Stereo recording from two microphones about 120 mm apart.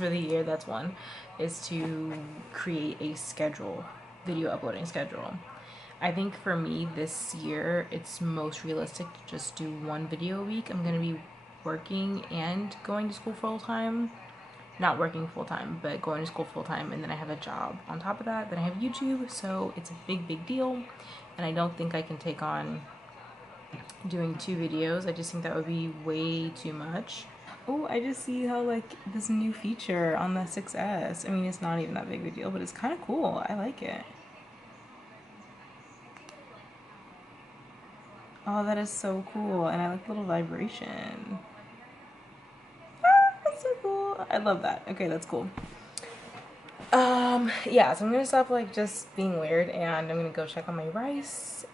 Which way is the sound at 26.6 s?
5° right (ahead or behind).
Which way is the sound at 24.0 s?
Centre (ahead or behind).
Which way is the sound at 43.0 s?
Centre (ahead or behind).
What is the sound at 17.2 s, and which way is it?
Speech, centre (ahead or behind).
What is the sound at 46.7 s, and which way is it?
A woman's voice, centre (ahead or behind).